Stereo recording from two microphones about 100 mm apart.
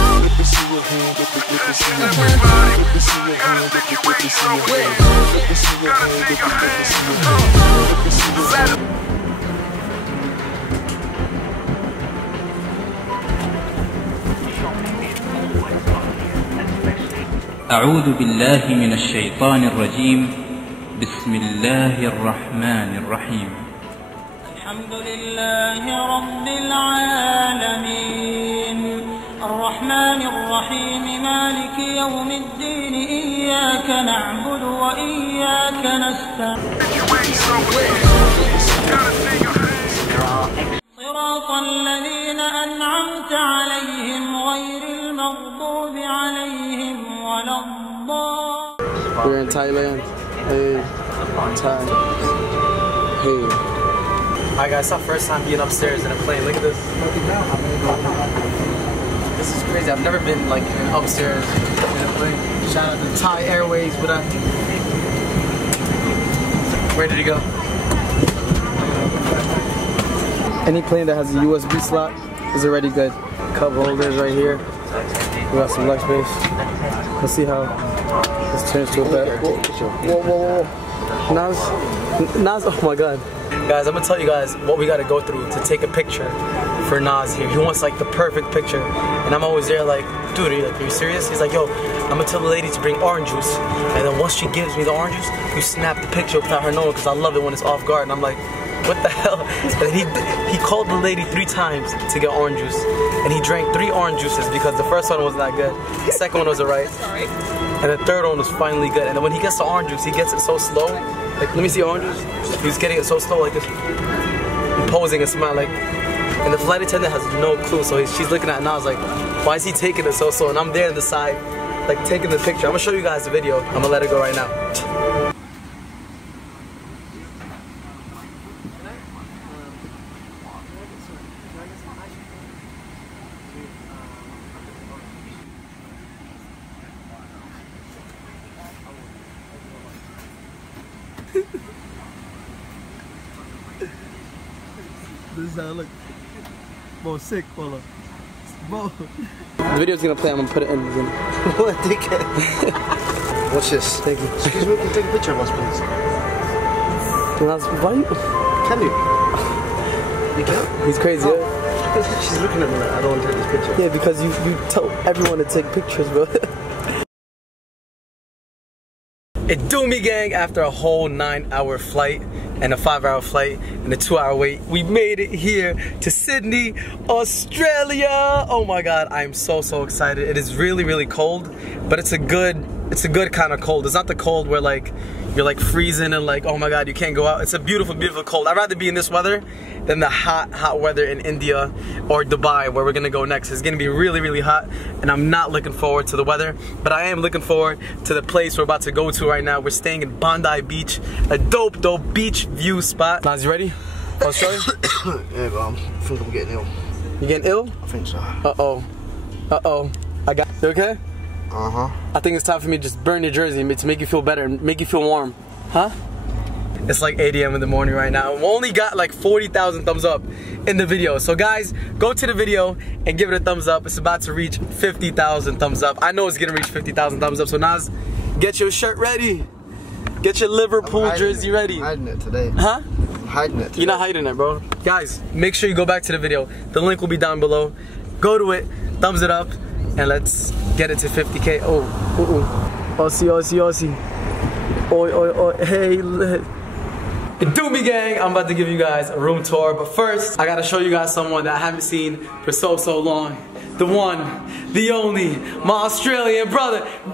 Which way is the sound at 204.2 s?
5° left (ahead or behind).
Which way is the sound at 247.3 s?
5° left (ahead or behind).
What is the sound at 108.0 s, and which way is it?
Speech, centre (ahead or behind).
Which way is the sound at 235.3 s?
5° left (ahead or behind).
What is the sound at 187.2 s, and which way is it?
Speech, centre (ahead or behind).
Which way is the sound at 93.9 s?
Centre (ahead or behind).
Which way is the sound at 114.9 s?
Centre (ahead or behind).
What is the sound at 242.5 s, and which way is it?
Speech, 20° right (ahead or behind).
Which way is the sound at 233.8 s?
65° right (ahead or behind).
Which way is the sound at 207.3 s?
65° right (ahead or behind).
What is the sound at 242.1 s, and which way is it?
Speech, 10° right (ahead or behind).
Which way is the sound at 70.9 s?
20° right (ahead or behind).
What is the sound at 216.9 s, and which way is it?
Speech, 5° left (ahead or behind).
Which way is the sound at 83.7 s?
Centre (ahead or behind).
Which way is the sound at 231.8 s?
5° left (ahead or behind).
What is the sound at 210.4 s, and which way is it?
Speech, 50° right (ahead or behind).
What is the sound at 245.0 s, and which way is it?
Speech, 30° right (ahead or behind).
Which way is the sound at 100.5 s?
Centre (ahead or behind).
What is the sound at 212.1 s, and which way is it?
Speech, 50° right (ahead or behind).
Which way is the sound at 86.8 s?
Centre (ahead or behind).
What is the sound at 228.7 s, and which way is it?
Speech, 90° right.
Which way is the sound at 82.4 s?
40° right (ahead or behind).